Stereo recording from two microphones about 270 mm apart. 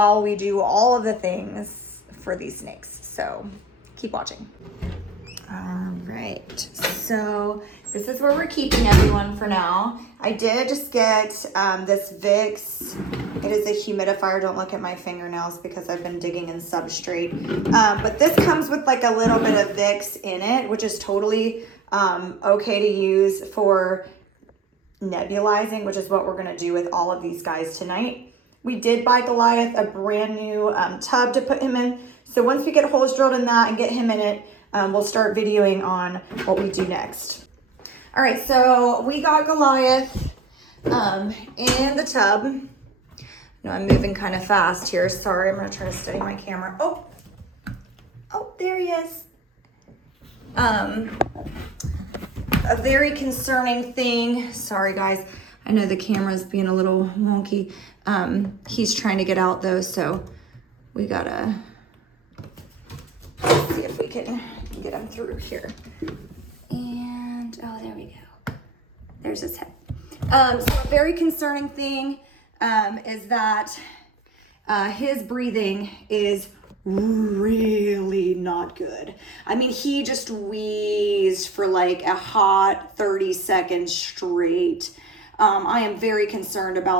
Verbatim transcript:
while we do all of the things for these snakes. So keep watching. All right, so this is where we're keeping everyone for now. I did just get um, this Vicks. It is a humidifier. Don't look at my fingernails because I've been digging in substrate. Um, but this comes with like a little bit of Vicks in it, which is totally um, okay to use for nebulizing, which is what we're gonna do with all of these guys tonight. We did buy Goliath a brand new um, tub to put him in. So once we get holes drilled in that and get him in it, um, we'll start videoing on what we do next. All right, so we got Goliath um, in the tub. No, I'm moving kind of fast here. Sorry, I'm gonna try to steady my camera. Oh, oh, there he is. Um, a very concerning thing. Sorry, guys. I know the camera's being a little wonky. Um, he's trying to get out though, so we gotta see if we can get him through here. And, oh, there we go. There's his head. Um, so a very concerning thing um, is that uh, his breathing is really not good. I mean, he just wheezed for like a hot thirty seconds straight. Um, I am very concerned about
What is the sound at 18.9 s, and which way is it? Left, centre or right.
Speech, centre.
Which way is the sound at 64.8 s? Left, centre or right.
Centre.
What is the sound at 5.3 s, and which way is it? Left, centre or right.
Rodents, centre.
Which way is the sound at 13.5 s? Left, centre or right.
Centre.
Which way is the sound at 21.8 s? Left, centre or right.
Centre.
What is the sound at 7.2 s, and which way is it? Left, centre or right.
A woman's voice, centre.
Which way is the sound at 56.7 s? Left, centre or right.
Right.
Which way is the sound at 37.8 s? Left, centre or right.
Centre.